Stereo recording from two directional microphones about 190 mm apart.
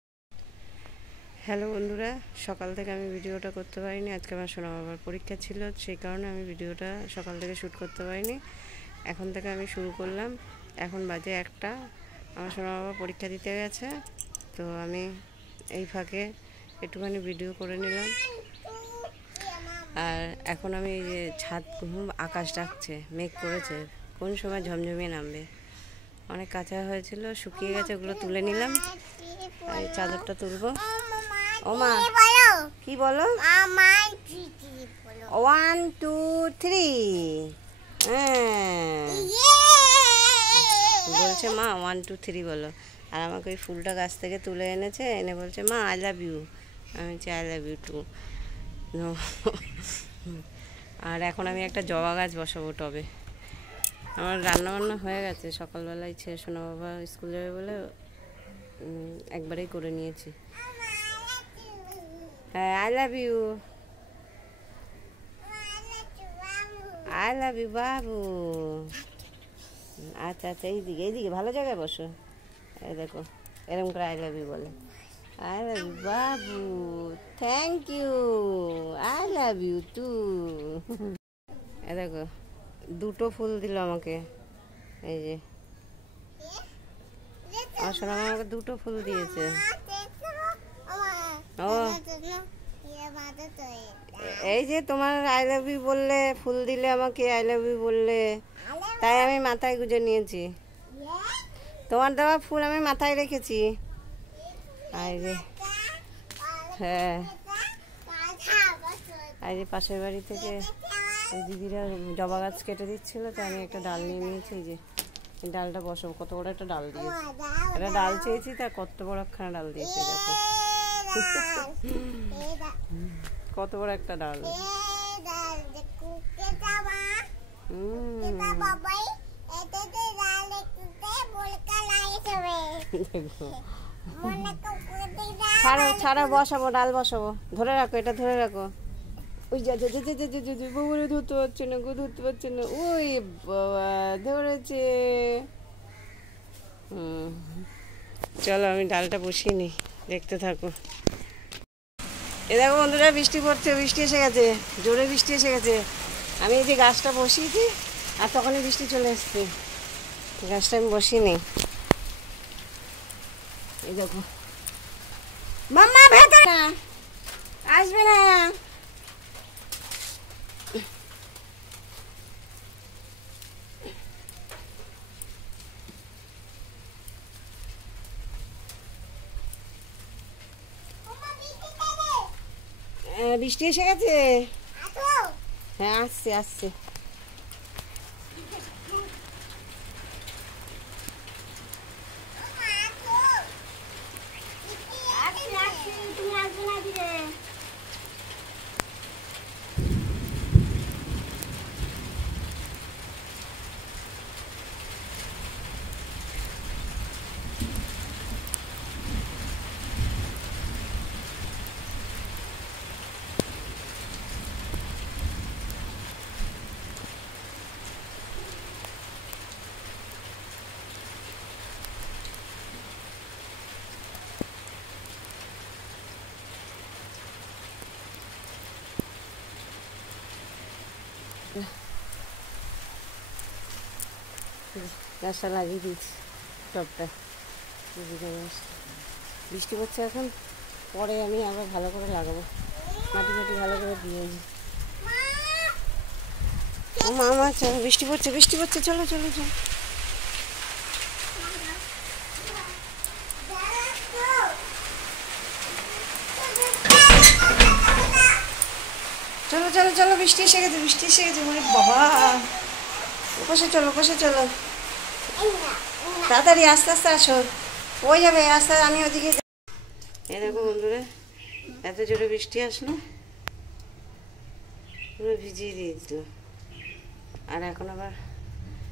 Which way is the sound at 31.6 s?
25° right (ahead or behind).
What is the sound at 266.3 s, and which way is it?
A woman's voice, 5° right (ahead or behind).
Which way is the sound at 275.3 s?
Centre (ahead or behind).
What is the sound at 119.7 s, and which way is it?
Speech, 20° right (ahead or behind).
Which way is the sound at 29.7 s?
20° left (ahead or behind).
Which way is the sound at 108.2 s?
40° right (ahead or behind).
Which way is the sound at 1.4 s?
5° left (ahead or behind).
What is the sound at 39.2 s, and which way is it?
Baby cry, 20° left (ahead or behind).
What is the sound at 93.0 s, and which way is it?
Child singing, 35° right (ahead or behind).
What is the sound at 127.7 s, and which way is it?
Speech, 20° left (ahead or behind).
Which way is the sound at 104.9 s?
10° right (ahead or behind).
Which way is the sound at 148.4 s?
Centre (ahead or behind).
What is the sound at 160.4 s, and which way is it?
Speech, 5° right (ahead or behind).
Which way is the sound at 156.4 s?
20° right (ahead or behind).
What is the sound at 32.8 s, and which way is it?
A child's voice, 35° right (ahead or behind).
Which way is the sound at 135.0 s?
20° right (ahead or behind).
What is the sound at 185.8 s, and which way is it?
Speech, 30° left (ahead or behind).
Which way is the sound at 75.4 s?
25° left (ahead or behind).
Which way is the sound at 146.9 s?
25° left (ahead or behind).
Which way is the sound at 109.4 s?
5° left (ahead or behind).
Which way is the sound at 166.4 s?
25° left (ahead or behind).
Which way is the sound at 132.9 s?
30° left (ahead or behind).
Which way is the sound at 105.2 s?
35° right (ahead or behind).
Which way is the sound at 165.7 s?
40° left (ahead or behind).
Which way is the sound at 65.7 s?
45° right (ahead or behind).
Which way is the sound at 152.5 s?
Centre (ahead or behind).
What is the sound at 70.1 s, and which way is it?
Speech, 5° right (ahead or behind).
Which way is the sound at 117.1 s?
20° right (ahead or behind).